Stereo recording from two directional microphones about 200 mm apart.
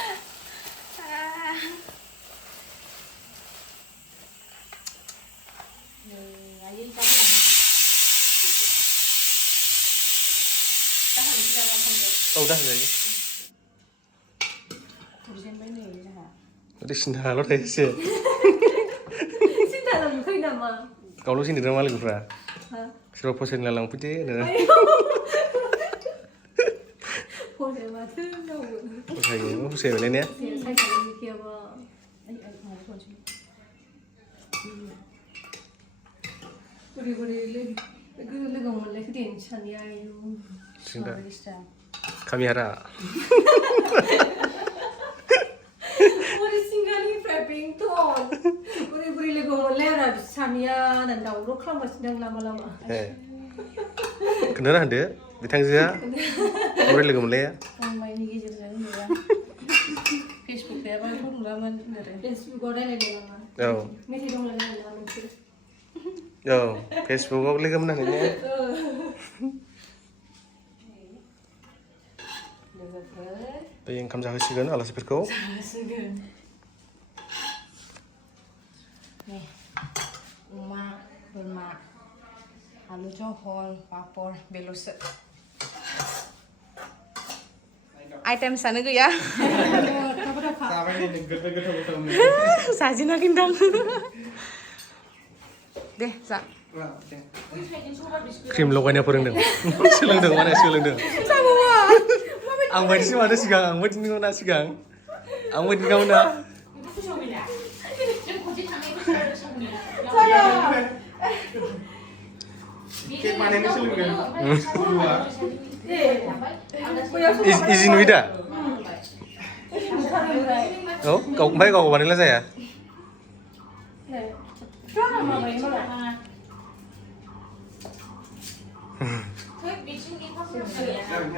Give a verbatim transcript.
औ दा जायो उदै सिन्थाल' थायोसो सिन्था लांफै नामा गावल' सिन्थादों मालिकफ्रा सोरबा फसायना लांफैदो फसाय माथो नावबो फसायो मा फसायबायलाय ने सायखायो गैयाबा बोरै बोरै लोगो मोनलायखो दे सानैया आयु सिन्था Kami harap. Boleh singgah ni prepping tu. Boleh boleh lego melera Sania dan Dauro kelam sedang lama-lama. Eh. Kenapa ada? Bitang saya. Boleh lego melera. Main ni je jangan ya. Facebook dia apa pun laman nere. Facebook orang lego lama. Oh. Mesti dong lagi lama tu. Yo, Facebook aku lego mana ni? बै ओंखाम जाहोसिगोन आलासिफोरखौ जाहोसिगोन nih अमा बोरमा आलु जहल पापर बेल'सो item सानो गैया साजिना खिन्थां दे जा क्रिम लगायनो फोरोंदों सोलोंदों माने सोलोंदों आं बायदिसो माथो सिगां आं बायदिनो ना सिगां आं बायदि गावना इजि नुयो दा औ गाव ओमफ्राय गाव बानायला जाया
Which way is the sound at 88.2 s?
5° left (ahead or behind).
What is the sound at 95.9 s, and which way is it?
A woman's voice, 15° left (ahead or behind).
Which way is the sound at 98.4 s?
5° left (ahead or behind).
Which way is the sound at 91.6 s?
5° left (ahead or behind).